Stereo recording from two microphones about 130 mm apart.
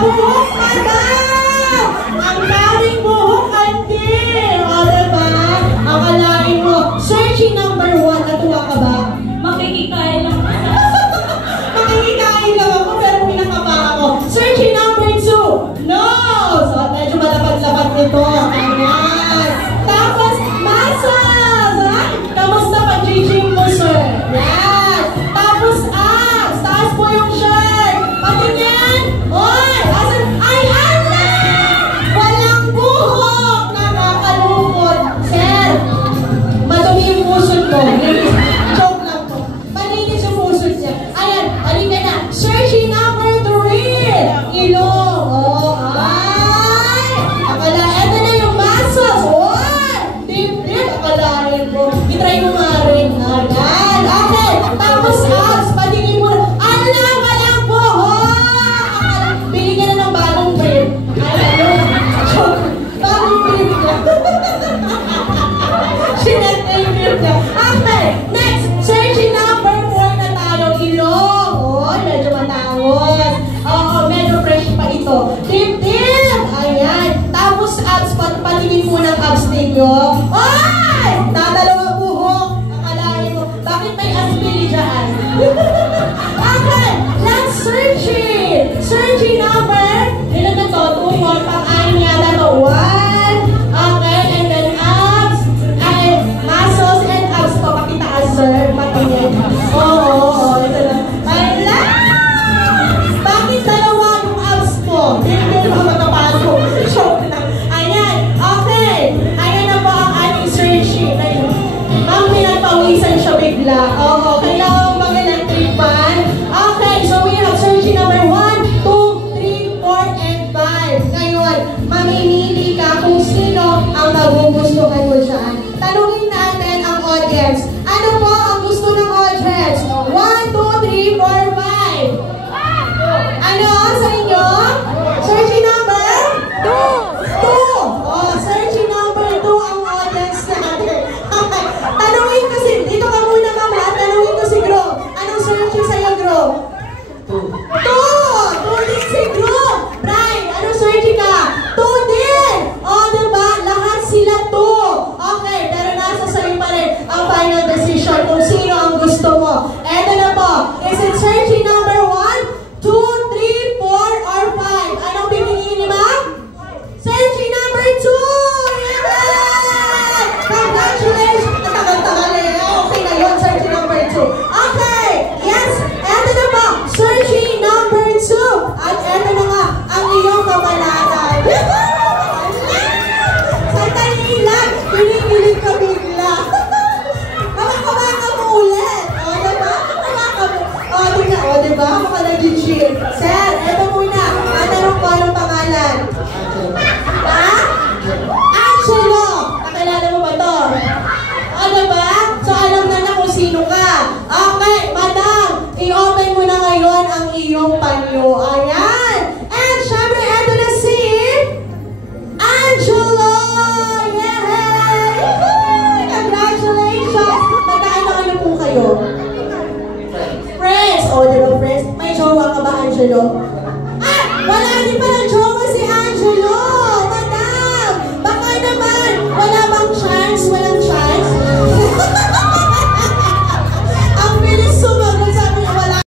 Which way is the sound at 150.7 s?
30° right (ahead or behind).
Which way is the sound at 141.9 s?
30° right (ahead or behind).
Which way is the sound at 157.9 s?
35° right (ahead or behind).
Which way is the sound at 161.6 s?
30° right (ahead or behind).